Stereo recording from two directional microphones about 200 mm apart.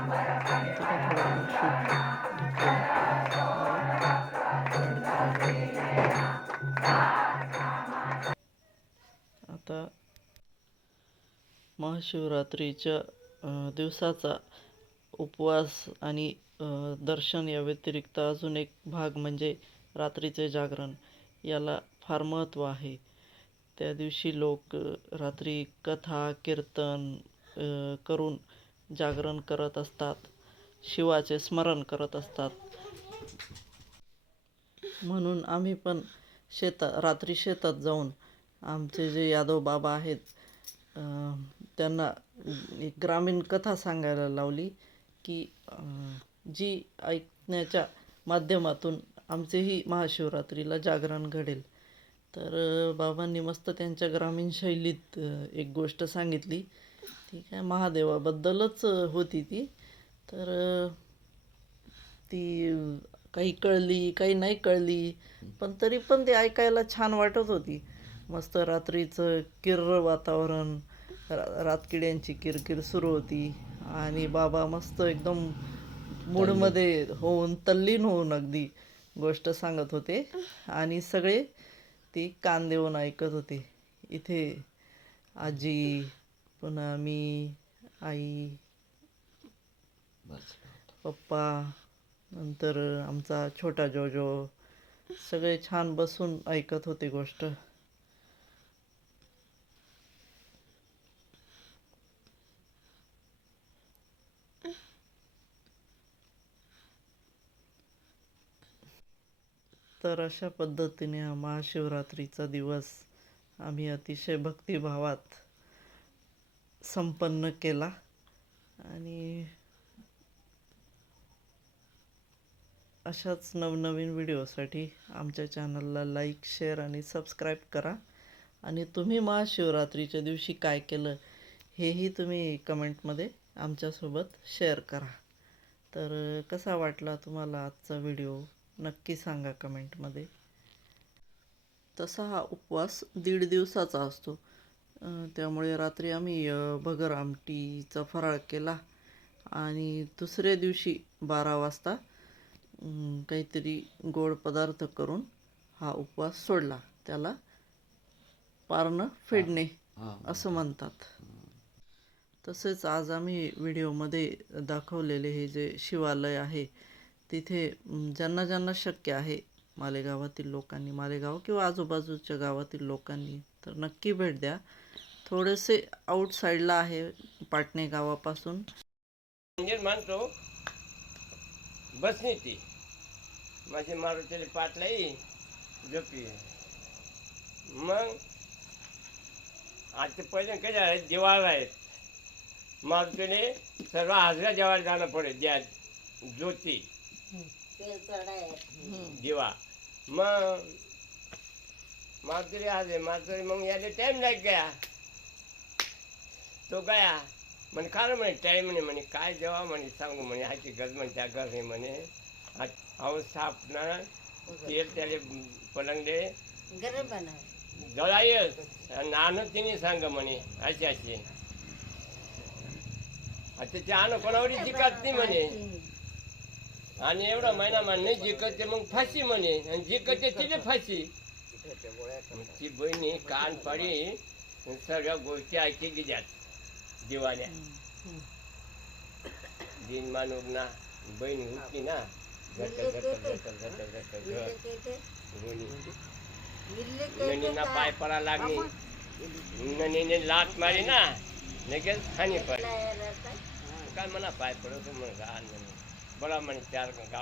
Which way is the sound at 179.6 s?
10° right (ahead or behind).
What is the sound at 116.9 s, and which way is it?
Speech, 10° right (ahead or behind).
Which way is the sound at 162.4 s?
15° right (ahead or behind).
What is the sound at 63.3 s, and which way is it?
Speech, 30° right (ahead or behind).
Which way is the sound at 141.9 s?
20° right (ahead or behind).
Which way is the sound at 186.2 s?
10° left (ahead or behind).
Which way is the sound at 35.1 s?
25° right (ahead or behind).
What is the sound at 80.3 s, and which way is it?
Speech, 5° right (ahead or behind).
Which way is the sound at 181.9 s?
10° right (ahead or behind).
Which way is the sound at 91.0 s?
15° right (ahead or behind).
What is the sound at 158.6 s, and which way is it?
Speech, 20° right (ahead or behind).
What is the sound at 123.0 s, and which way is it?
Speech, 10° right (ahead or behind).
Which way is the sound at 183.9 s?
10° right (ahead or behind).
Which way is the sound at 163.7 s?
15° right (ahead or behind).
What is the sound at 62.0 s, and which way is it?
Speech, 15° right (ahead or behind).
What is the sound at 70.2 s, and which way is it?
Speech, 15° right (ahead or behind).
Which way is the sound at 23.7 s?
5° right (ahead or behind).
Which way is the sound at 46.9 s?
20° right (ahead or behind).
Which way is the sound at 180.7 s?
10° left (ahead or behind).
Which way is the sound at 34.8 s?
10° right (ahead or behind).